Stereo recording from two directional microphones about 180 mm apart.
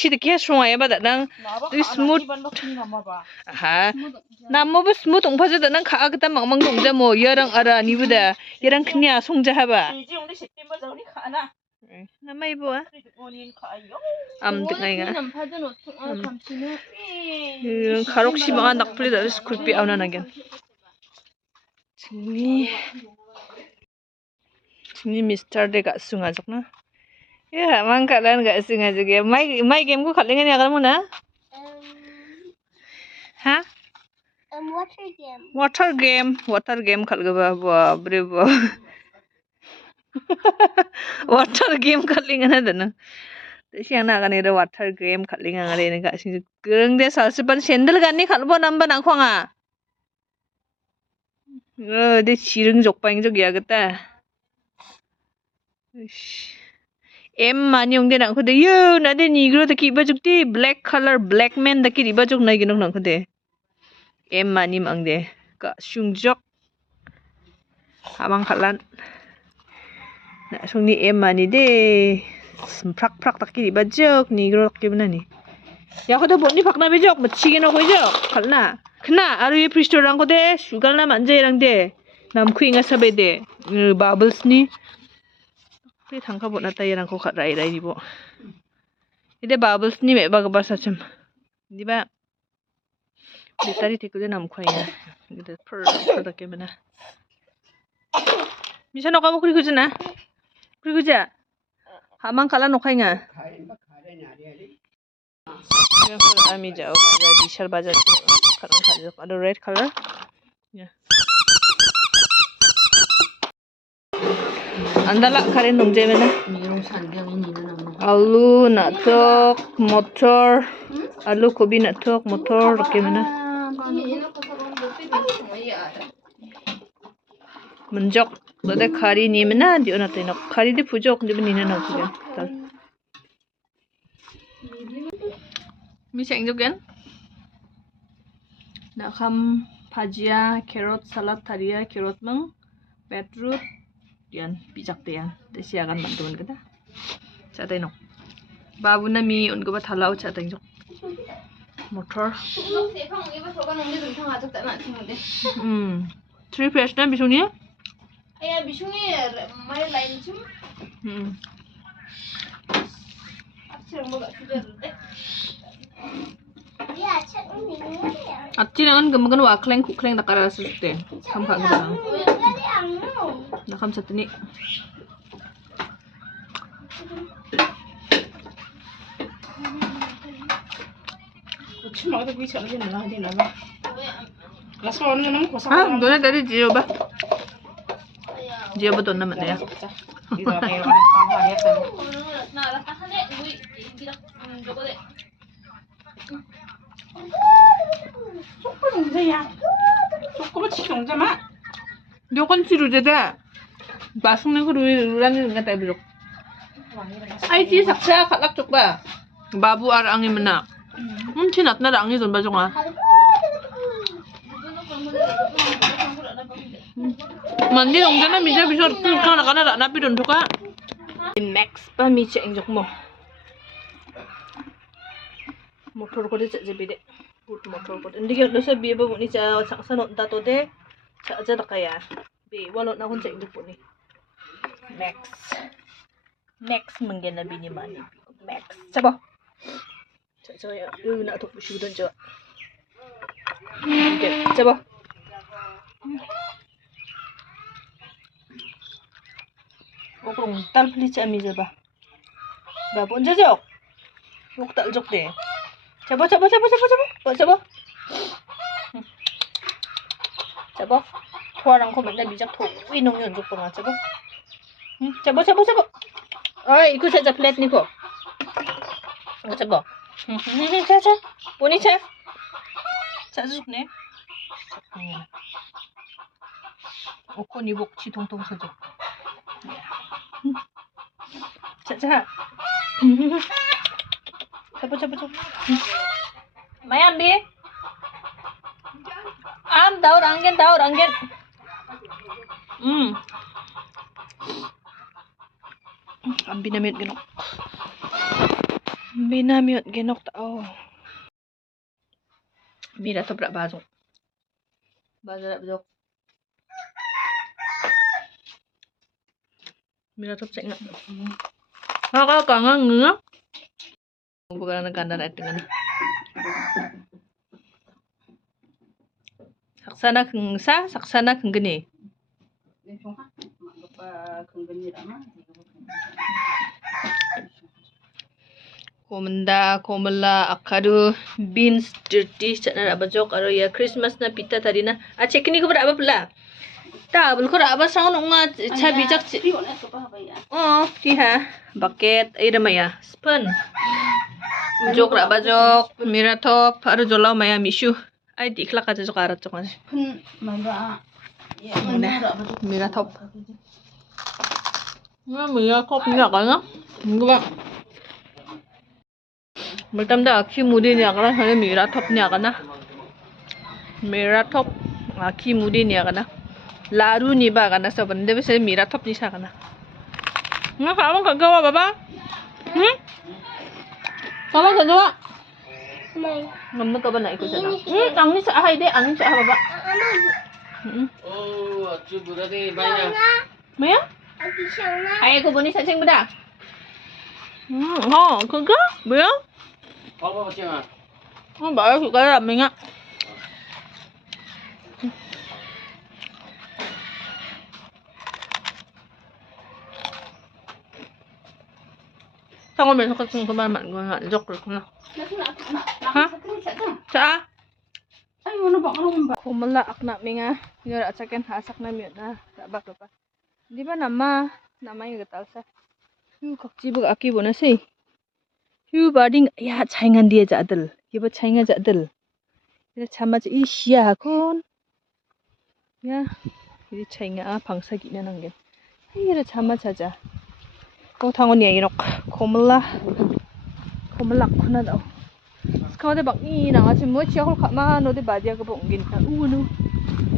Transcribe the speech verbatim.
Chị kia xoay mà đã năng smooth hả nam mô bút smooth ông phải đã năng khá cái tâm mong đồng ra mồ giờ đang ở đây như vậy đó giờ đang khinh nhà sung ra hả nó mấy bữa âm được ngay cả khá lúc xí mà đặc biệt là school bị áo nè kìa chính chính Mister để cả sung à chắc nó ya mang kalian gak sengaja game main main game ku kalian ya kamu na hah um water game water game water game kal ga ba bre ba water game kalian na dana siang na kan ida water game kalian ngare ni ka sing gereng de sal sepan sandal kan ni kal bo namba nang khonga eh de chirung jok pang jok ya gata em mà nhung thế nào không thấy yêu nãy đây nhìn rồi thì kỹ bao nhiêu tí black color black man đã kỹ đi bao nhiêu này cái nó không thấy em mà nhìn ăn đấy cả sung jok hamang khalan nãy sung ni em mà nhìn đấy prak prak đã kỹ đi bao nhiêu nhìn rồi cái bên này ya có thể bọn đi phạc na bây giờ mà chi cái nó coi giờ khẩn na khẩn na à rồi pristo rang có thể sugar na mặn dây rang đấy nam khuy ngay sao bây đấy bubbles ni cái thằng các bọn nó tay đang có khát rải rải đi bộ, cái bubbles ní mẹ ba cái ba sao chấm, đi ba, đi tari thì cứ nằm khoai nha, cái phở phở cái bên này, mình sao nó có một cái gì nè, cái gì à, hả mang khala nó khoai nha, cái phở ami jauh, jadi shal bazar kadang kadang ada red color, ya. Andalak karen nong jay mana? Alu natok motor, alu kobi natok motor ke mana? Menjok, ada kari ni mana? Dia nak tengok kari di pujok dia beni nak tu kan? Bisa injok kan? Nak ham bhajia, carrot salad tharia, carrot mang, beetroot. Yan bijak te yan te siakan bantuan kita chatai no babu na mi un ko ba thalau chatai jok motor hmm three fresh na bisuni aya bisuni mai line chum hmm ya chat ni atti nangan gamagan wa kleng ku kleng dakara sute kam kha ga nakam chutney Cuma tu bisa aja nak dia nak. Langsung orang nama kosak. Ah, dona tadi jio ba. Jio betul nama dia. Itu apa yang tambah dia tu? Nah, lah tahan deh, gue tidak jogo deh. Cukup nunggu ya. Cukup macam nunggu mak. Dia kan siru jadi. Basung ni aku dulu dulu ni dengan tak beruk. I T saksa kalak cuk ba. Babu ar angin mana. Hmm, cinat na angin tu baju ngah. Mandi dong jana mija bisa tu kan nak nak napi dong tu ka. Max pa mija injok mo. Motor ko de cak je bede. Put motor ko. Indi ke dosa biye ba ni cak saksa not tato de. Sa na kaya. Be, walo na akong sa ilo po ni. Next. Next, mangganabi ni Manny. Next. Sabo. So, yun na ito po siya doon siya. Okay. Sabo. Kung talpili sa amin ba? Babon siya siya. Yung taljok din. Sabo, sabo, sabo, sabo, sabo. Sabo. Sabo. Huwarang ko maglabijak to. Winong yun. Sabo nga. Sabo. Sabo, sabo, sabo. Ay, ikut sa plate ni ko. Sabo. Ini saja. Puni saya. Saya suka ni. Aku ni buk citong-tong saja. Saja. Cepat cepat cepat. Mayan bi. Am daur angin daur angin. Hmm. Ambi na miyot ginok. Ambi na miyot ginok tao. Mira sobra bazong. Bazarap jok. Mira top cek nga. Kakak kangang nga. Bukan nagkanda na ito nga. Saksana kang sa, saksana kang gani. Komanda, komala, akado, beans, dirty, sana apa jok, aro ya Christmas na pita tadi na. Ah, cek ni ko berapa pula? Tak, belum ko berapa sang nunga, cabi jak. Oh, tiha, bucket, ay ramaya, spoon. Jok berapa jok, mira top, aro jolau maya misu. Ay diklak aja jok arat jok mas. Mira top. Nah, mira top ni apa na? Enggak. Belum dah aki mudi ni akan ada mira top ni akan na. Mira top aki mudi ni akan na. Laru ni ba akan na sebenarnya bisa mira top ni akan na. Nggak kamu kagawa bapa? Hmm? Kamu kagawa? Ngam ka ba na ikut sana? Hmm, angin sa ahay de, angin sa baba. Hmm. Oh, acu budak ni banyak. Maya? Ay ko buni sa sing budak. Hmm, ha, kaga? Baya? Apa macam ah? Oh, baru suka lah minyak. Tao mình không có ba mặt người ngạn dọc được không nào? Hả? Sao? Kung malak na minga, yun at sakin hasak na yun na sabak pa. Di ba nama nama yung gatal sa? Yu kakji bag aki bona si. Yu bading ya chaingan dia jadel. Kiba chainga jadel. Ira chama ja isya kon. Ya, iri chainga pangsa gina nanggen. Ira chama jaja. Kau tangon ya irok. Komala. Komalak kuna daw. Sekarang dia bak ni nang asyik macam aku kat mana dia badia ke bongin. Uh no.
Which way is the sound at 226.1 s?
35° left (ahead or behind).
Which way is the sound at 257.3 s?
20° left (ahead or behind).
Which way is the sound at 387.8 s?
5° right (ahead or behind).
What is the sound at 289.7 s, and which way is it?
A woman's voice, 35° left (ahead or behind).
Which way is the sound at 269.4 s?
25° left (ahead or behind).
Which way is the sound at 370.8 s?
5° right (ahead or behind).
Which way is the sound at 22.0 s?
Centre (ahead or behind).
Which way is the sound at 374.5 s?
30° right (ahead or behind).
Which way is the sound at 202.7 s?
10° right (ahead or behind).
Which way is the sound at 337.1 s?
15° right (ahead or behind).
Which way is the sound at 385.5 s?
40° left (ahead or behind).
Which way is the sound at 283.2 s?
25° left (ahead or behind).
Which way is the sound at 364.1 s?
Centre (ahead or behind).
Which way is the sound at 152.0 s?
5° left (ahead or behind).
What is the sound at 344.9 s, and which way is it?
Speech, centre (ahead or behind).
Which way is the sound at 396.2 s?
Centre (ahead or behind).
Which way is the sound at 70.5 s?
10° left (ahead or behind).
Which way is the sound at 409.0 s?
Centre (ahead or behind).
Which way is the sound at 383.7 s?
40° left (ahead or behind).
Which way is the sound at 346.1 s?
Centre (ahead or behind).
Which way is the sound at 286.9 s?
35° left (ahead or behind).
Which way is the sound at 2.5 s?
Centre (ahead or behind).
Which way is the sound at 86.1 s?
5° left (ahead or behind).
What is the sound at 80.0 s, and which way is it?
Speech, 25° left (ahead or behind).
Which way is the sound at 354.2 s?
15° right (ahead or behind).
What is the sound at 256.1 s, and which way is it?
Speech, 25° left (ahead or behind).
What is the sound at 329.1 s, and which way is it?
Speech, 5° right (ahead or behind).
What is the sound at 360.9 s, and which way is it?
A woman's voice, 5° right (ahead or behind).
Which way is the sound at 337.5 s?
Centre (ahead or behind).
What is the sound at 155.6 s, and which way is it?
A man's voice, 5° left (ahead or behind).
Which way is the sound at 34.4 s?
Centre (ahead or behind).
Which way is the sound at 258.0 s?
15° left (ahead or behind).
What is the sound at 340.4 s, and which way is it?
Speech, 10° right (ahead or behind).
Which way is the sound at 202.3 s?
15° left (ahead or behind).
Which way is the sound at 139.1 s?
50° left (ahead or behind).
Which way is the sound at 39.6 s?
25° left (ahead or behind).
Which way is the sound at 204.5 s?
5° right (ahead or behind).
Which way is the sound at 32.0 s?
10° right (ahead or behind).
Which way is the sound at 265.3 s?
30° left (ahead or behind).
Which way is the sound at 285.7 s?
10° right (ahead or behind).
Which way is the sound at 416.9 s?
35° left (ahead or behind).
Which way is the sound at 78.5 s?
20° left (ahead or behind).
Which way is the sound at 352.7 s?
15° right (ahead or behind).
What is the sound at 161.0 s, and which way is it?
Speech, 5° left (ahead or behind).